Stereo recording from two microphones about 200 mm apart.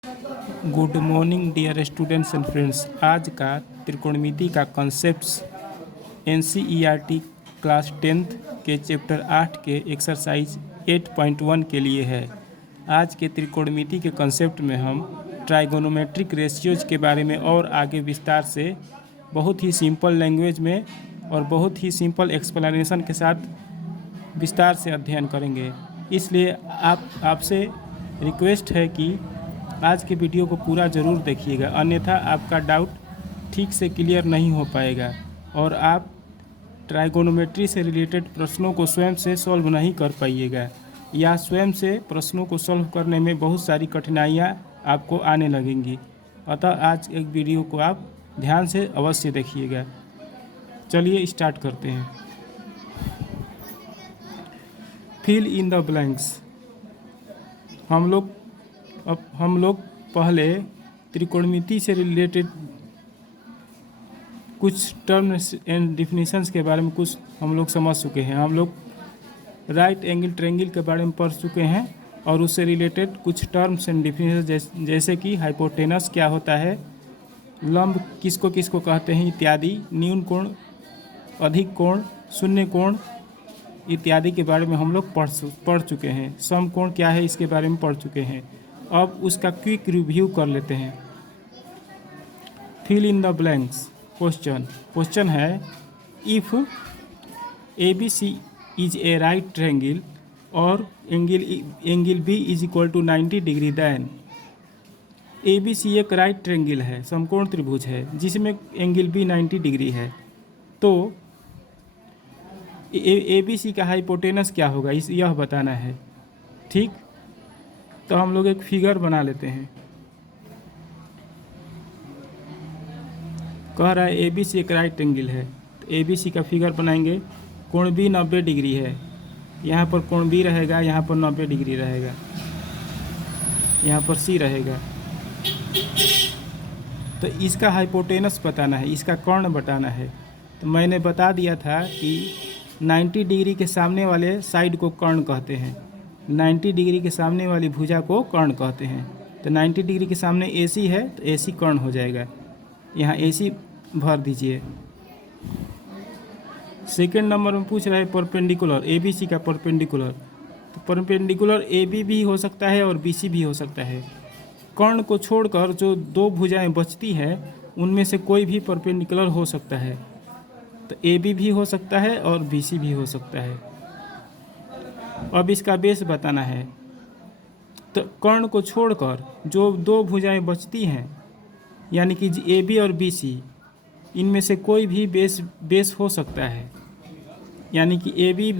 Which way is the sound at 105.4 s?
40° left (ahead or behind).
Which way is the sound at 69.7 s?
45° left (ahead or behind).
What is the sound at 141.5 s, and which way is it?
Speech, 40° left (ahead or behind).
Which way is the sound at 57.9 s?
40° left (ahead or behind).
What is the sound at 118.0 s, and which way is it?
A man's voice, 40° left (ahead or behind).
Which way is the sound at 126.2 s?
35° left (ahead or behind).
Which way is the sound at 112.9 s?
40° left (ahead or behind).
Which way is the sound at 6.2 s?
50° left (ahead or behind).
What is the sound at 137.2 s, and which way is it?
A man's voice, 40° left (ahead or behind).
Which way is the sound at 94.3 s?
40° left (ahead or behind).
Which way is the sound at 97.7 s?
40° left (ahead or behind).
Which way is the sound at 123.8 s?
40° left (ahead or behind).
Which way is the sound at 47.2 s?
45° left (ahead or behind).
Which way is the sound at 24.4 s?
50° left (ahead or behind).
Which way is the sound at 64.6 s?
40° left (ahead or behind).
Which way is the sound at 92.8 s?
40° left (ahead or behind).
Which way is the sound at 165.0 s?
40° left (ahead or behind).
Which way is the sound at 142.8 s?
40° left (ahead or behind).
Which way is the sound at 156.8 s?
35° left (ahead or behind).